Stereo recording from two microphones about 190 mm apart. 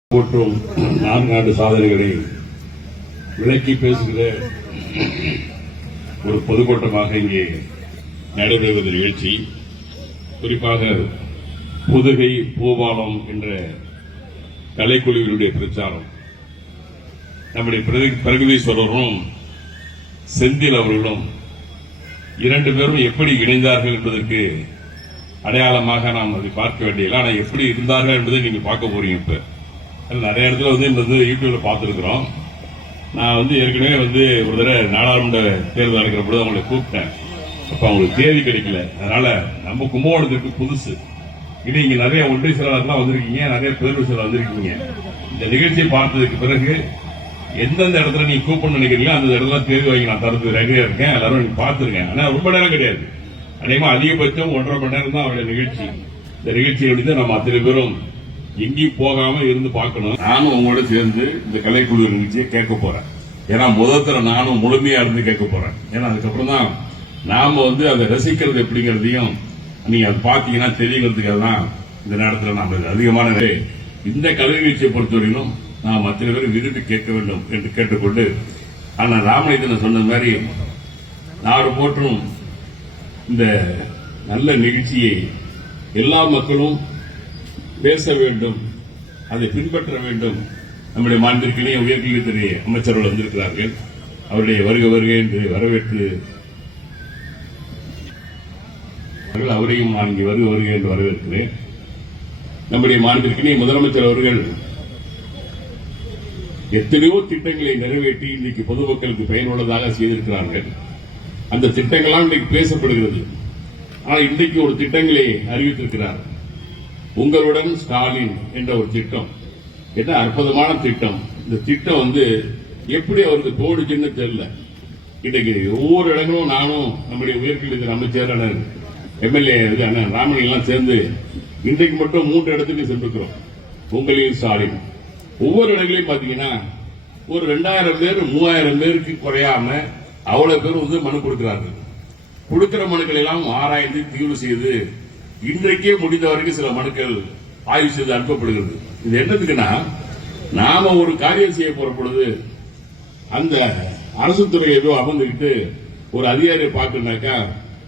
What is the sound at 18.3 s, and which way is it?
A man's voice, 35° right (ahead or behind).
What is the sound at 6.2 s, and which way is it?
A man's voice, 55° right (ahead or behind).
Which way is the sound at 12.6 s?
25° right (ahead or behind).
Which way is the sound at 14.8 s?
35° right (ahead or behind).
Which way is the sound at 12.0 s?
45° right (ahead or behind).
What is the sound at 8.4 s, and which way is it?
A man's voice, 35° right (ahead or behind).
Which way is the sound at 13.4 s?
40° right (ahead or behind).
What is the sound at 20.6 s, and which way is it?
A man's voice, 40° right (ahead or behind).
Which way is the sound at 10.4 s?
35° right (ahead or behind).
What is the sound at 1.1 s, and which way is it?
A man's voice, 45° right (ahead or behind).